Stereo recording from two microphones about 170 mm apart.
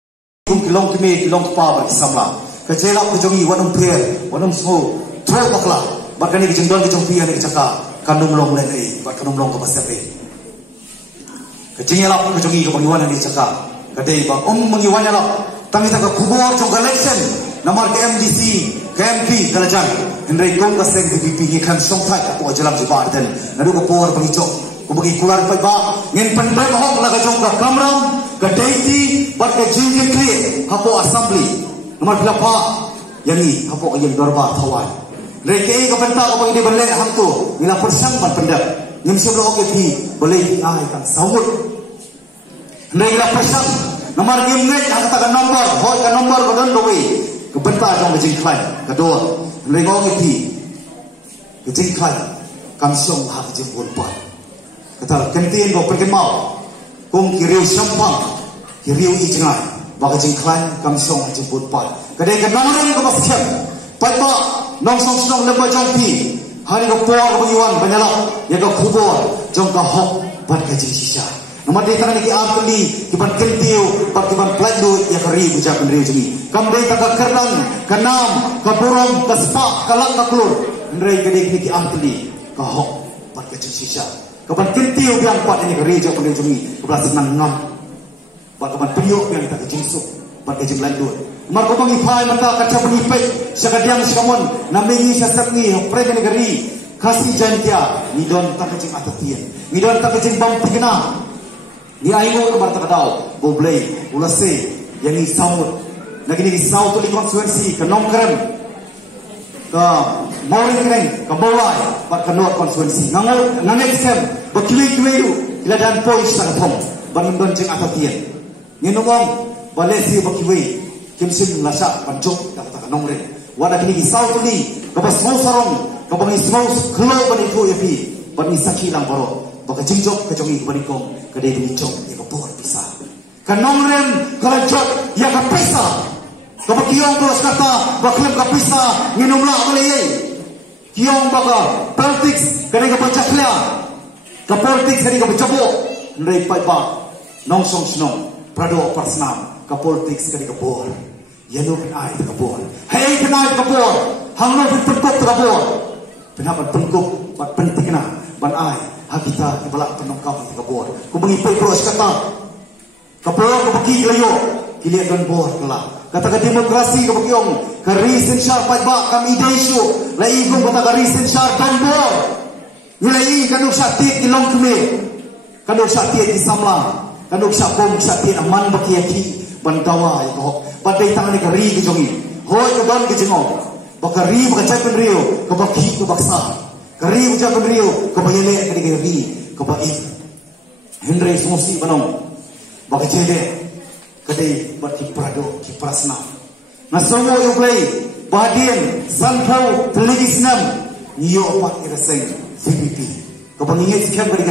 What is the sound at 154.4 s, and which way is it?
A man's voice, 15° left (ahead or behind).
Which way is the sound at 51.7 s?
20° left (ahead or behind).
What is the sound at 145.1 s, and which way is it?
A man's voice, 15° left (ahead or behind).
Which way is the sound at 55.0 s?
20° left (ahead or behind).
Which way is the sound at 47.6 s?
20° left (ahead or behind).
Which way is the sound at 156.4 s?
15° left (ahead or behind).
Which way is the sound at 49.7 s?
20° left (ahead or behind).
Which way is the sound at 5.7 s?
15° left (ahead or behind).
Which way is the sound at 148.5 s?
20° left (ahead or behind).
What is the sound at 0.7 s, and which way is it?
A man's voice, 15° left (ahead or behind).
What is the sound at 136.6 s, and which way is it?
A man's voice, 20° left (ahead or behind).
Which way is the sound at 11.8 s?
15° left (ahead or behind).